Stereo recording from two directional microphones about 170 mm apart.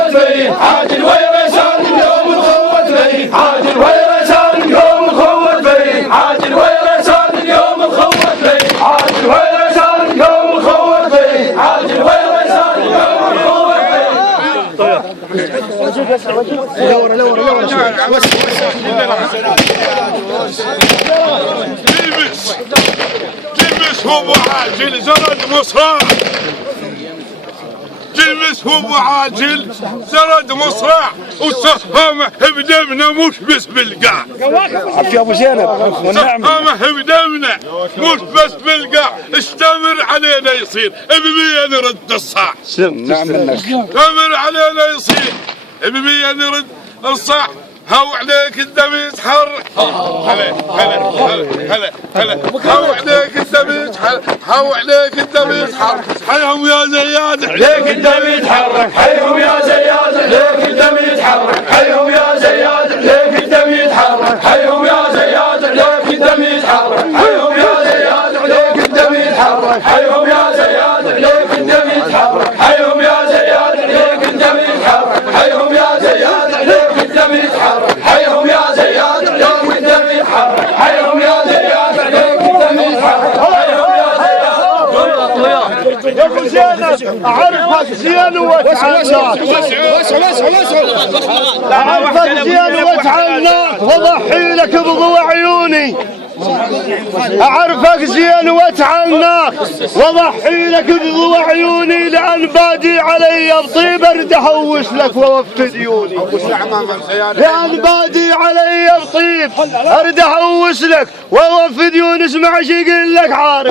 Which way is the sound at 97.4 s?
Centre (ahead or behind).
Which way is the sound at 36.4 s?
Centre (ahead or behind).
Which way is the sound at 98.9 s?
10° right (ahead or behind).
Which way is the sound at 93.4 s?
30° right (ahead or behind).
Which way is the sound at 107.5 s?
25° right (ahead or behind).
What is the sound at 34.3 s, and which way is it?
Speech, 55° left (ahead or behind).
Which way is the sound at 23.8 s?
Centre (ahead or behind).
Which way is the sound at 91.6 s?
5° left (ahead or behind).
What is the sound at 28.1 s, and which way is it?
A man's voice, centre (ahead or behind).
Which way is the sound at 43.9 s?
5° left (ahead or behind).